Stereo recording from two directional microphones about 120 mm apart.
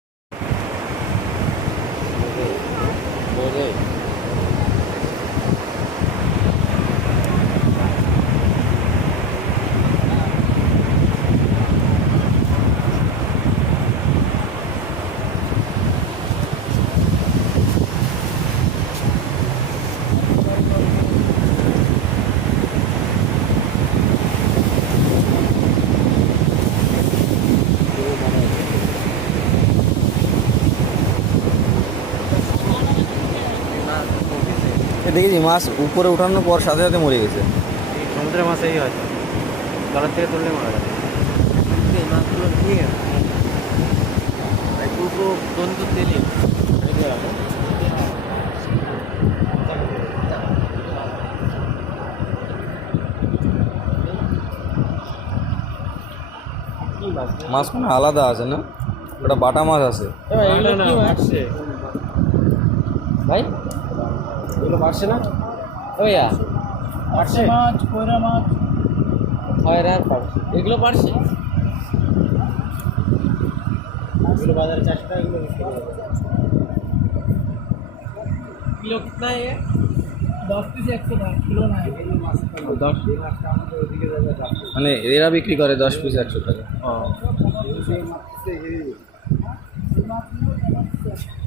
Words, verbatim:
দেখেছি মাছ উপরে উঠানোর পর সাথে সাথে মরে গেছে। সমুদ্রের মাছ এই হয়তো তলার থেকে তুললে মারা যাবে। এই মাছগুলো ঠিক আছে পুরো তন্তু তেলে মাছ মানে আলাদা আছে না, ওটা বাটা মাছ আছে ভাই, এগুলো মারছে না ওইয়া পারছে মাছ, কয়রা মাছ, কয়রা পারছে, এগুলো পারছে, এগুলো বাজারে চাষ করে, এগুলো কিলো কিतना है ये दस से एक सौ दस किलो না এগুলো মাছ দশ মাছটা আমাদের ওদিকে জায়গা মানে এরা বিক্রি করে দশ পিস একশো টাকা। ও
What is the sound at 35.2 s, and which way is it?
Speech, 25° left (ahead or behind).